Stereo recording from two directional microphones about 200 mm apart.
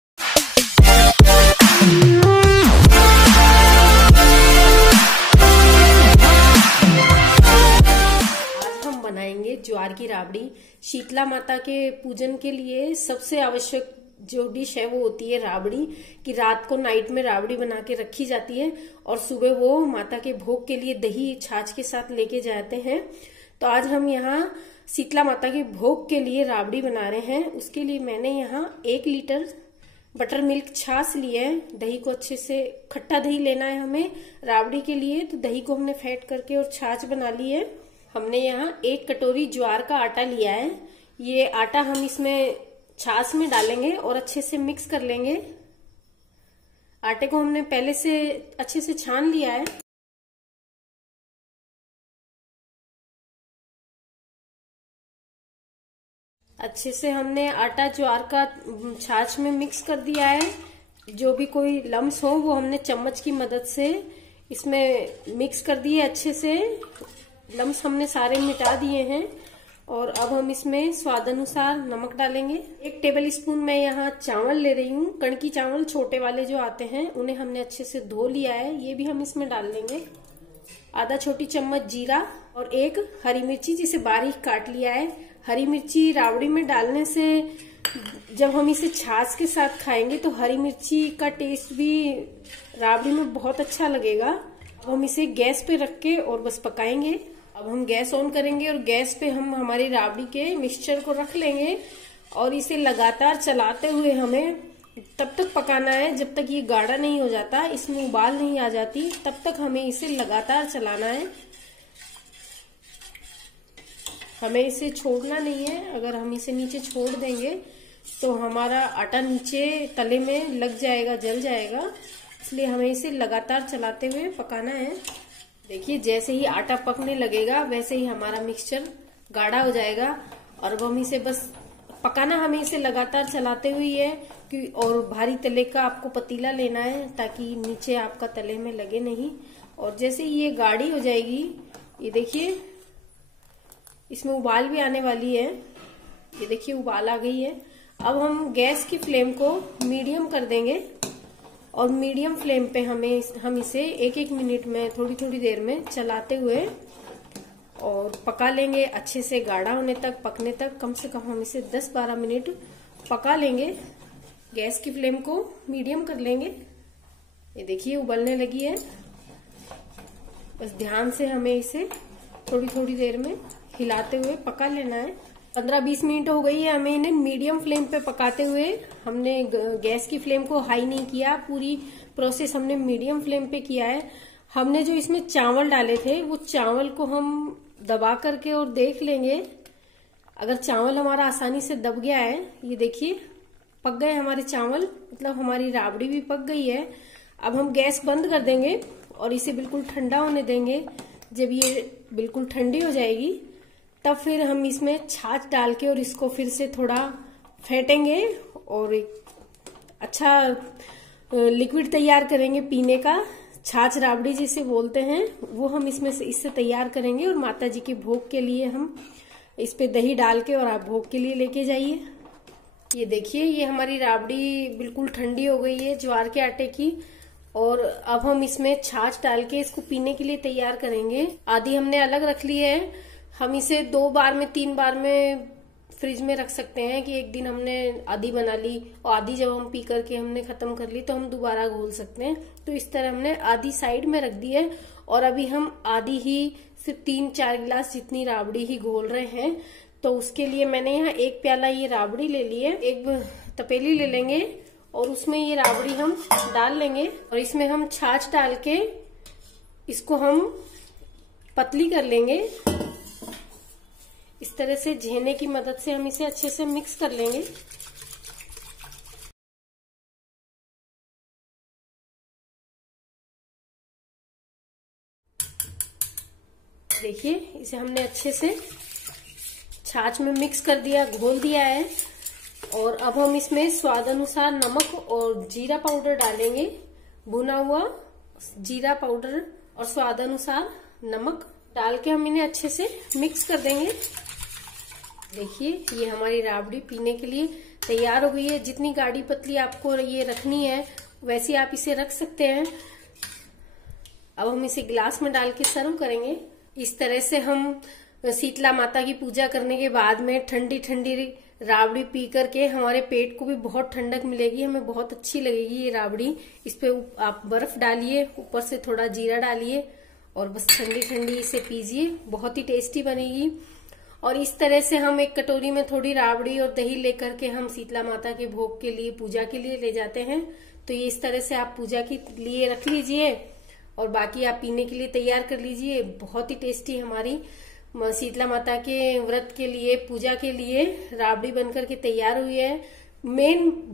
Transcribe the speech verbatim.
ज्वार की राबड़ी। शीतला माता के पूजन के लिए सबसे आवश्यक जो डिश है वो होती है राबड़ी, कि रात को नाइट में राबड़ी बना के रखी जाती है और सुबह वो माता के भोग के लिए दही छाछ के साथ लेके जाते हैं। तो आज हम यहाँ शीतला माता के भोग के लिए राबड़ी बना रहे हैं। उसके लिए मैंने यहाँ एक लीटर बटर मिल्क छाछ लिया है। दही को अच्छे से, खट्टा दही लेना है हमें राबड़ी के लिए, तो दही को हमने फेंट करके और छाछ बना ली है। हमने यहाँ एक कटोरी ज्वार का आटा लिया है। ये आटा हम इसमें छाछ में डालेंगे और अच्छे से मिक्स कर लेंगे। आटे को हमने पहले से अच्छे से छान लिया है। अच्छे से हमने आटा ज्वार का छाछ में मिक्स कर दिया है। जो भी कोई लम्स हो वो हमने चम्मच की मदद से इसमें मिक्स कर दिए। अच्छे से लम्स हमने सारे मिटा दिए हैं। और अब हम इसमें स्वाद अनुसार नमक डालेंगे। एक टेबल स्पून मैं यहाँ चावल ले रही हूँ, कणकी चावल छोटे वाले जो आते हैं, उन्हें हमने अच्छे से धो लिया है। ये भी हम इसमें डाल लेंगे। आधा छोटी चम्मच जीरा और एक हरी मिर्ची जिसे बारीक काट लिया है। हरी मिर्ची राबड़ी में डालने से जब हम इसे छाछ के साथ खाएंगे तो हरी मिर्ची का टेस्ट भी राबड़ी में बहुत अच्छा लगेगा। हम इसे गैस पे रख के और बस पकाएंगे। अब हम गैस ऑन करेंगे और गैस पे हम हमारी राबड़ी के मिक्सचर को रख लेंगे और इसे लगातार चलाते हुए हमें तब तक पकाना है जब तक ये गाढ़ा नहीं हो जाता, इसमें उबाल नहीं आ जाती, तब तक हमें इसे लगातार चलाना है। हमें इसे छोड़ना नहीं है। अगर हम इसे नीचे छोड़ देंगे तो हमारा आटा नीचे तले में लग जाएगा, जल जाएगा। इसलिए हमें इसे लगातार चलाते हुए पकाना है। देखिए, जैसे ही आटा पकने लगेगा वैसे ही हमारा मिक्सचर गाढ़ा हो जाएगा। और अब हम इसे बस पकाना, हमें इसे लगातार चलाते हुए है कि और भारी तले का आपको पतीला लेना है ताकि नीचे आपका तले में लगे नहीं। और जैसे ही ये गाढ़ी हो जाएगी, ये देखिए इसमें उबाल भी आने वाली है। ये देखिए उबाल आ गई है। अब हम गैस की फ्लेम को मीडियम कर देंगे और मीडियम फ्लेम पे हमें हम इसे एक एक मिनट में, थोड़ी थोड़ी देर में चलाते हुए और पका लेंगे अच्छे से गाढ़ा होने तक, पकने तक। कम से कम हम इसे दस बारह मिनट पका लेंगे। गैस की फ्लेम को मीडियम कर लेंगे। ये देखिए उबलने लगी है। बस ध्यान से हमें इसे थोड़ी थोड़ी देर में हिलाते हुए पका लेना है। पंद्रह बीस मिनट हो गई है हमें इन्हें मीडियम फ्लेम पे पकाते हुए। हमने गैस की फ्लेम को हाई नहीं किया, पूरी प्रोसेस हमने मीडियम फ्लेम पे किया है। हमने जो इसमें चावल डाले थे वो चावल को हम दबा करके और देख लेंगे अगर चावल हमारा आसानी से दब गया है, ये देखिए पक गए हमारे चावल, मतलब हमारी राबड़ी भी पक गई है। अब हम गैस बंद कर देंगे और इसे बिल्कुल ठंडा होने देंगे। जब ये बिल्कुल ठंडी हो जाएगी तब फिर हम इसमें छाछ डाल के और इसको फिर से थोड़ा फेंटेंगे और एक अच्छा लिक्विड तैयार करेंगे पीने का। छाछ राबड़ी जिसे बोलते हैं वो हम इसमें से इससे तैयार करेंगे और माता जी के भोग के लिए हम इस पे दही डाल के और आप भोग के लिए लेके जाइए। ये देखिए ये हमारी राबड़ी बिल्कुल ठंडी हो गई है ज्वार के आटे की, और अब हम इसमें छाछ डाल के इसको पीने के लिए तैयार करेंगे। आधी हमने अलग रख ली है, हम इसे दो बार में तीन बार में फ्रिज में रख सकते हैं कि एक दिन हमने आधी बना ली और आधी जब हम पी करके हमने खत्म कर ली तो हम दोबारा घोल सकते हैं। तो इस तरह हमने आधी साइड में रख दी है और अभी हम आधी ही सिर्फ तीन चार गिलास जितनी राबड़ी ही घोल रहे हैं। तो उसके लिए मैंने यहाँ एक प्याला ये राबड़ी ले ली है। एक तपेली ले लेंगे और उसमें ये राबड़ी हम डाल लेंगे और इसमें हम छाछ डाल के इसको हम पतली कर लेंगे। इस तरह से झेने की मदद से हम इसे अच्छे से मिक्स कर लेंगे। देखिए इसे हमने अच्छे से छाछ में मिक्स कर दिया, घोल दिया है। और अब हम इसमें स्वाद अनुसार नमक और जीरा पाउडर डालेंगे, भुना हुआ जीरा पाउडर और स्वाद अनुसार नमक डाल के हम इन्हें अच्छे से मिक्स कर देंगे। देखिए ये हमारी राबड़ी पीने के लिए तैयार हो गई है। जितनी गाढ़ी पतली आपको ये रखनी है वैसे आप इसे रख सकते हैं। अब हम इसे गिलास में डाल के सर्व करेंगे। इस तरह से हम शीतला माता की पूजा करने के बाद में ठंडी ठंडी राबड़ी पी करके हमारे पेट को भी बहुत ठंडक मिलेगी, हमें बहुत अच्छी लगेगी ये राबड़ी। इस पे आप बर्फ डालिए, ऊपर से थोड़ा जीरा डालिए और बस ठंडी ठंडी इसे पीजिए, बहुत ही टेस्टी बनेगी। और इस तरह से हम एक कटोरी में थोड़ी राबड़ी और दही लेकर के हम शीतला माता के भोग के लिए पूजा के लिए ले जाते हैं। तो ये इस तरह से आप पूजा के लिए रख लीजिए और बाकी आप पीने के लिए तैयार कर लीजिए। बहुत ही टेस्टी हमारी शीतला माता के व्रत के लिए पूजा के लिए राबड़ी बनकर के तैयार हुई है। मेन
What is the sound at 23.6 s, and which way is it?
A woman's voice, 40° left (ahead or behind).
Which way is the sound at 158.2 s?
40° left (ahead or behind).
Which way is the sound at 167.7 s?
40° left (ahead or behind).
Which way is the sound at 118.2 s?
35° left (ahead or behind).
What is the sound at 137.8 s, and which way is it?
A woman's voice, 35° left (ahead or behind).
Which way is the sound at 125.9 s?
35° left (ahead or behind).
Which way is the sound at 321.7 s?
40° left (ahead or behind).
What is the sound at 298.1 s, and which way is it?
A woman's voice, 40° left (ahead or behind).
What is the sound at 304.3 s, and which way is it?
A woman's voice, 35° left (ahead or behind).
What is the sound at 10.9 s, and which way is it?
A woman's voice, 35° left (ahead or behind).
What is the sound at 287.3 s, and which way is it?
A woman's voice, 35° left (ahead or behind).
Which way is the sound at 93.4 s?
35° left (ahead or behind).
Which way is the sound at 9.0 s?
35° left (ahead or behind).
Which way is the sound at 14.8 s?
35° left (ahead or behind).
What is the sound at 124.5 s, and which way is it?
Dishes, 45° left (ahead or behind).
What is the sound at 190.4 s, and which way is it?
A woman's voice, 35° left (ahead or behind).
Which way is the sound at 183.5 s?
30° left (ahead or behind).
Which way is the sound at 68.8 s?
35° left (ahead or behind).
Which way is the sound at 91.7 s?
30° left (ahead or behind).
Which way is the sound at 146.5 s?
35° left (ahead or behind).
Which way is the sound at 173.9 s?
35° left (ahead or behind).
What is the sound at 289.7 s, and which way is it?
A woman's voice, 35° left (ahead or behind).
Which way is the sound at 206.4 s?
35° left (ahead or behind).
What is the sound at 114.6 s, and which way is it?
A woman's voice, 35° left (ahead or behind).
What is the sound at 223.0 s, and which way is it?
A woman's voice, 40° left (ahead or behind).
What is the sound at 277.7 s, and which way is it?
A woman's voice, 30° left (ahead or behind).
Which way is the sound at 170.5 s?
35° left (ahead or behind).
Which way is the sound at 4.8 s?
Centre (ahead or behind).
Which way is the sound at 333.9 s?
45° left (ahead or behind).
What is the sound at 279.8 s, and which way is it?
A woman's voice, 35° left (ahead or behind).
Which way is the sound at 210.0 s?
35° left (ahead or behind).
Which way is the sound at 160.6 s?
35° left (ahead or behind).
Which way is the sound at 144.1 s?
35° left (ahead or behind).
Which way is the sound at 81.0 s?
35° left (ahead or behind).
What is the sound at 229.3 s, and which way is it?
A woman's voice, 35° left (ahead or behind).